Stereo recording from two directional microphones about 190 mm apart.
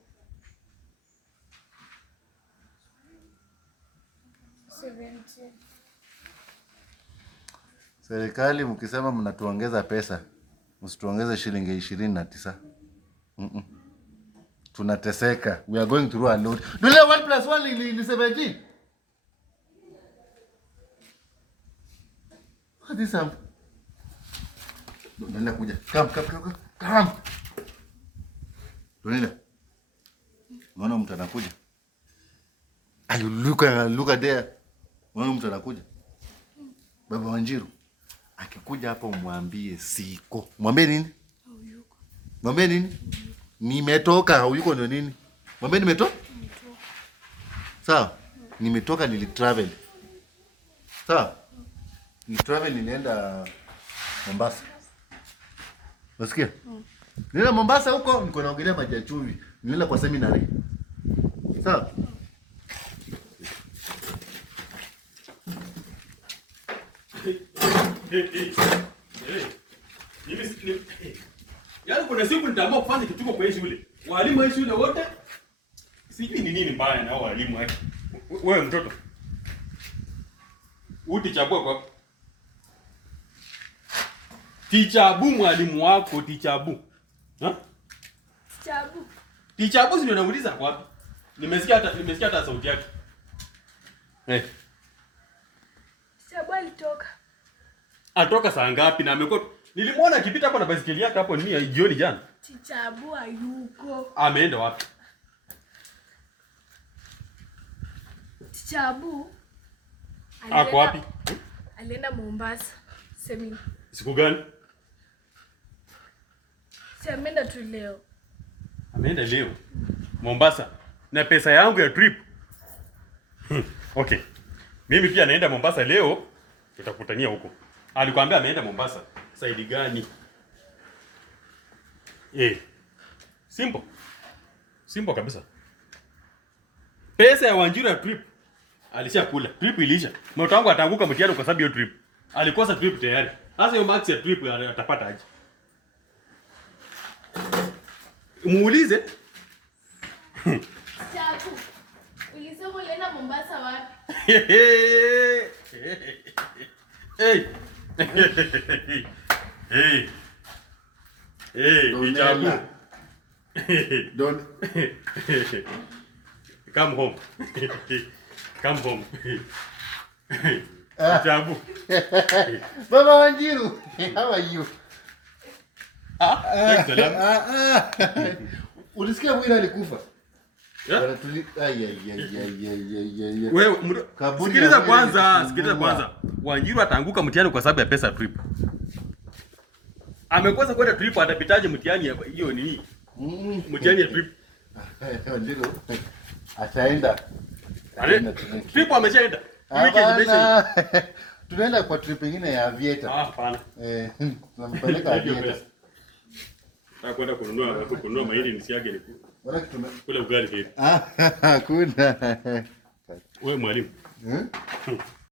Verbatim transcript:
seventy. Serikali mkisema mnatuongeza pesa, msituongeze shilingi ishirini na tisa. Mm-mm. Tunateseka. We are going through a lot. Dule one plus one ni seventeen. What is up? Nenda kuja. Come, come, come. Come. Dule. Unaona mtu anakuja. Ayu look look at there. Unaona mtu anakuja. Baba Wanjiru. Akikuja hapa umwambie siko. Mwambie nini? Hauyuko. Mwambie nini? Nimetoka. Hauyuko ndio nini? Mwambie nimetoka? Nimetoka. Sawa? Nimetoka nili travel. Sawa? Ni travel nilienda Mombasa. Unasikia? Mm. Nilienda Mombasa huko niko naongelea maji ya chumvi. Nilienda kwa seminary. Sawa? Hey, hey, hey. Mimi si yaani kuna siku nitaamua kufanya kituko kwa shule. Walimu wa shule wote sijui ni nini mbaya na walimu wake. Wewe mtoto. Utichagua kwa Tichabu mwalimu wako Tichabu. Ha? Tichabu. Tichabu si ndio nauliza kwa wapi? Nimesikia hata nimesikia hata sauti yake. Eh. Hey. Tichabu alitoka. Atoka saa ngapi na amekuwa nilimwona akipita hapo na baisikeli yake hapo ni jioni jana. Tichabu hayuko. Ameenda wapi? Tichabu Ako wapi? Alienda Mombasa semina. Siku gani? Si ameenda tu leo. Ameenda leo Mombasa na pesa yangu ya trip. Hmm. Okay. Mimi pia naenda Mombasa leo, tutakutania huko. Alikwambia ameenda Mombasa. Saidi gani? Eh. Simple. Simple kabisa. Pesa ya Wanjiru ya trip alishakula. Trip ilisha. Mtoto wangu ataanguka mtihani kwa sababu hiyo trip. Alikosa trip tayari. Sasa hiyo max ya trip atapata aje? Muulize. Chapu. Ulisema ulienda Mombasa wapi? Hey. Hey. Hey. Hey, Chapu. Don't come home. Come home. Chapu. Baba Wanjiru, how are you? Ah, ah, ah. Ulisikia mwili alikufa? Yeah? Ai ai ai ai ai. Wewe sikiliza kwanza, sikiliza kwanza. Wanjiru ataanguka mtihani kwa sababu ya pesa trip. Amekosa kwenda trip, atapitaje mtihani hiyo nini? Mtihani ya trip. Wanjiru ataenda. Ataenda trip ameshaenda. Hapana. Tunaenda kwa trip nyingine ya Aviator. Ah, hapana. Eh, tunampeleka Aviator. Na kwenda kununua kununua mahindi nisiage ni wala kituna kule ugali hivi. Ah, kuna. Wewe mwalimu. Eh?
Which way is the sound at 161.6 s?
30° left (ahead or behind).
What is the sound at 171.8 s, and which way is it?
Speech, 15° left (ahead or behind).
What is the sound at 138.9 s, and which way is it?
Speech, 25° left (ahead or behind).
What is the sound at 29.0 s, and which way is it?
Speech, 5° left (ahead or behind).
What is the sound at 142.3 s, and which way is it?
Speech, 25° left (ahead or behind).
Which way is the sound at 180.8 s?
55° right (ahead or behind).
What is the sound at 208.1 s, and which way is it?
A man's voice, 25° left (ahead or behind).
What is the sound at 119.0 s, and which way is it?
Speech, 25° left (ahead or behind).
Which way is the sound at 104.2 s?
25° left (ahead or behind).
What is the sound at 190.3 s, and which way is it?
Speech, 10° left (ahead or behind).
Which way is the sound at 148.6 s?
20° left (ahead or behind).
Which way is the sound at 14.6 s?
5° left (ahead or behind).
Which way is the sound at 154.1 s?
25° left (ahead or behind).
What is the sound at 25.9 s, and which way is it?
Speech, 5° left (ahead or behind).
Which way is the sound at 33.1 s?
5° right (ahead or behind).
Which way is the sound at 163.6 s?
25° left (ahead or behind).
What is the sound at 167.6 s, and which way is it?
Speech, 25° left (ahead or behind).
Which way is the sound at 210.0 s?
35° left (ahead or behind).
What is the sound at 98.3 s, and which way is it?
Speech, 30° left (ahead or behind).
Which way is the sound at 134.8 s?
40° left (ahead or behind).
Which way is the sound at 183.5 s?
20° left (ahead or behind).